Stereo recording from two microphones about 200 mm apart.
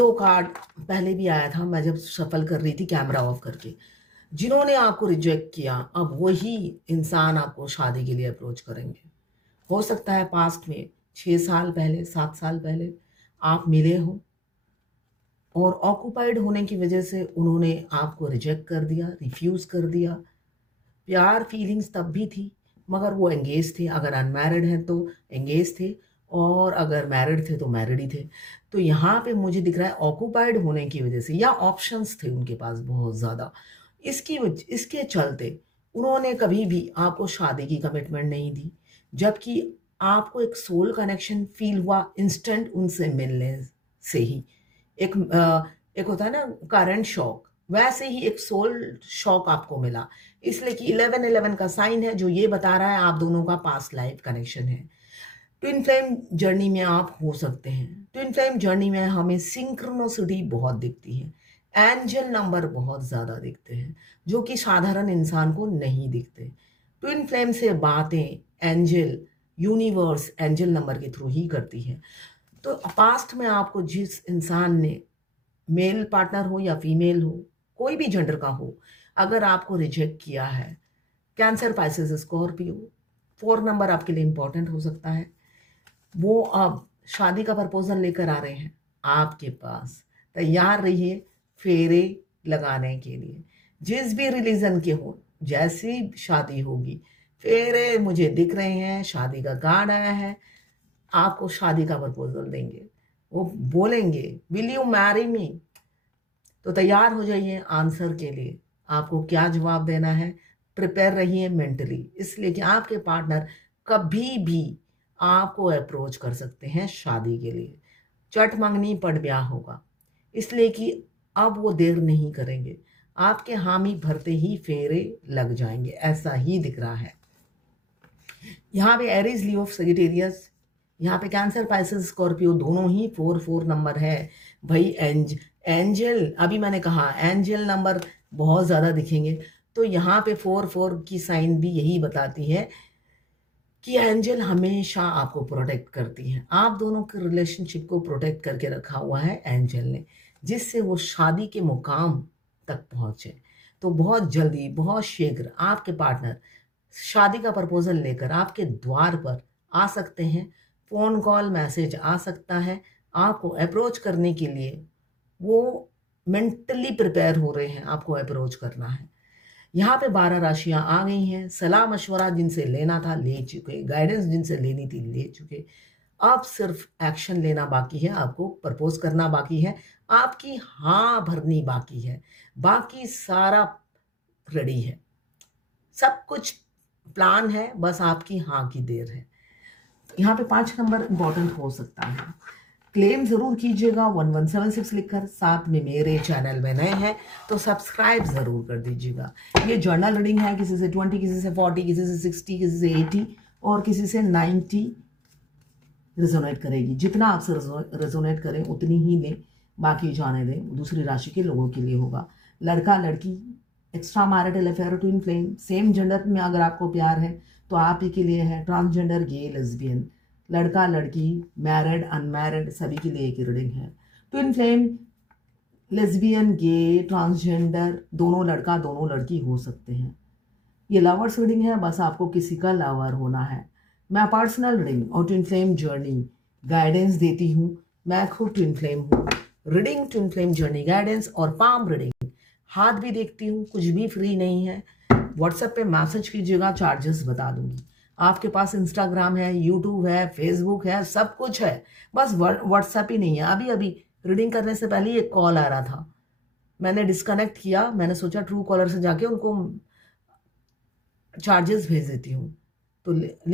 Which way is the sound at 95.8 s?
35° right (ahead or behind).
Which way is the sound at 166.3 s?
35° right (ahead or behind).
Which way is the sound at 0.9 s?
35° right (ahead or behind).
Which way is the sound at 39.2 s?
35° right (ahead or behind).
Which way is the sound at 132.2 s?
35° right (ahead or behind).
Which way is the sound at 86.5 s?
35° right (ahead or behind).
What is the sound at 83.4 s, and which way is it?
Speech, 35° right (ahead or behind).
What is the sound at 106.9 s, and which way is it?
Speech, 35° right (ahead or behind).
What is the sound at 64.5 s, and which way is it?
A woman's voice, 35° right (ahead or behind).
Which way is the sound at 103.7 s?
35° right (ahead or behind).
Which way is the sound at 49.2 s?
35° right (ahead or behind).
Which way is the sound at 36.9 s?
30° right (ahead or behind).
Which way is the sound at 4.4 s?
35° right (ahead or behind).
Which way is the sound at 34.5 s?
35° right (ahead or behind).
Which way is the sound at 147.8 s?
35° right (ahead or behind).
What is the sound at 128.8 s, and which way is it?
Speech, 35° right (ahead or behind).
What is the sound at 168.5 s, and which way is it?
Speech, 30° right (ahead or behind).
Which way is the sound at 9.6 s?
35° right (ahead or behind).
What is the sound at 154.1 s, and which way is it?
Speech, 30° right (ahead or behind).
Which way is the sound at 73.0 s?
35° right (ahead or behind).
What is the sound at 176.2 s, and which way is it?
Speech, 35° right (ahead or behind).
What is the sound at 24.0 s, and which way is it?
Speech, 30° right (ahead or behind).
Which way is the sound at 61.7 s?
35° right (ahead or behind).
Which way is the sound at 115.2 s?
35° right (ahead or behind).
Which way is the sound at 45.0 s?
35° right (ahead or behind).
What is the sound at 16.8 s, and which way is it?
Speech, 35° right (ahead or behind).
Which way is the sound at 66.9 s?
35° right (ahead or behind).